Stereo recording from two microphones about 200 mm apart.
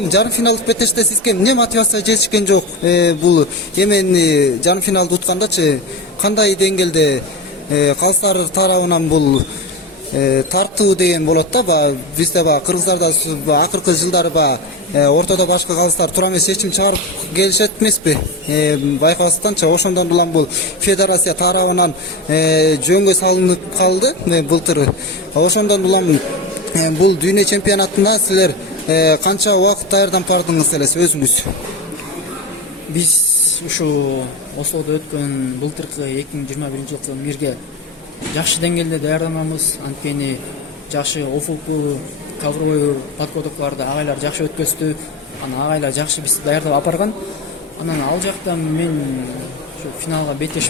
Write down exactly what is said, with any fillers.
Жарым финалдык беттеште сизге эмне мотивация жетишкен жок? Бул эмени жарым финалды уткандачы кандай деңгээлде калыстар тарабынан бул тартуу деген болот да, баягы бизде баягы кыргыздарда акыркы жылдары баягы ортодо башка калыстар туура эмес чечим чыгарып келишет эмеспи? Байкабастанчы ошондон улам бул федерация тарабынан жөнгө салынып калды былтыр. Ошондон улам бул дүйнө чемпионатына силер канча убакыт даярданып бардыңыз элес өзүңүз? Биз ушул Ослодо өткөн былтыркы эки миң жыйырма биринчи жылкы турнирге жакшы деңгээлде даярданабыз. Анткени жакшы офулку кадровой подготовкаларды агайлар жакшы өткөздү. Анан агайлар жакшы бизди даярдап апарган. Анан ал жакта мен финалга беттешип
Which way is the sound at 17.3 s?
55° left (ahead or behind).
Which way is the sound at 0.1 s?
55° left (ahead or behind).